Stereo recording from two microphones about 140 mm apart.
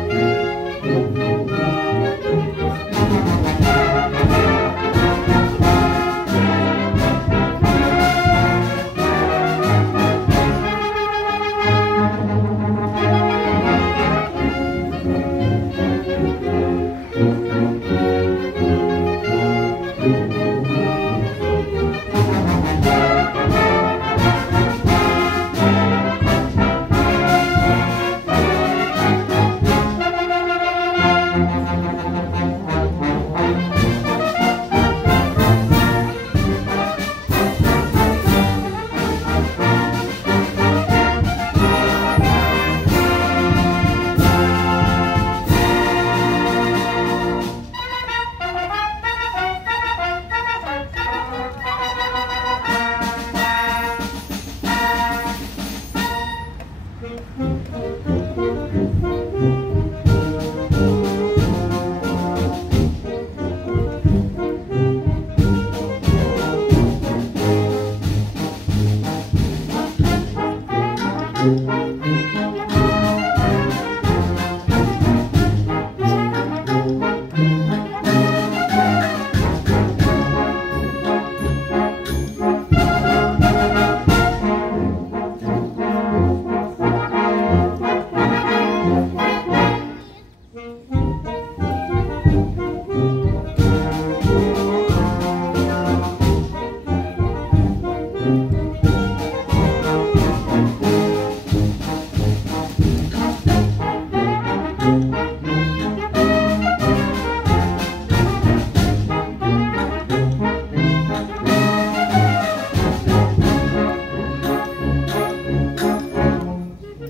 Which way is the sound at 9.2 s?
25° left (ahead or behind).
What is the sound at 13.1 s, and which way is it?
Music, 20° left (ahead or behind).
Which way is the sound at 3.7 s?
25° left (ahead or behind).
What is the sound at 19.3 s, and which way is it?
Music, 5° left (ahead or behind).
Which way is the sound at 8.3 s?
20° left (ahead or behind).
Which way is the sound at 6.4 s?
20° left (ahead or behind).